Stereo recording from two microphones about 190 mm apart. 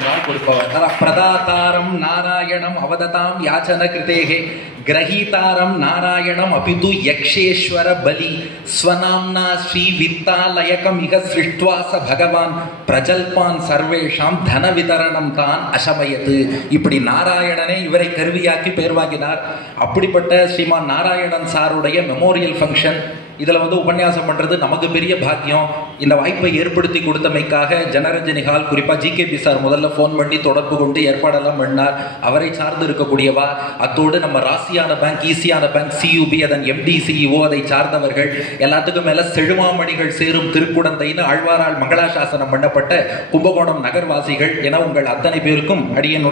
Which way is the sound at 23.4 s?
50° left (ahead or behind).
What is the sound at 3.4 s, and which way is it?
Mantra, 50° left (ahead or behind).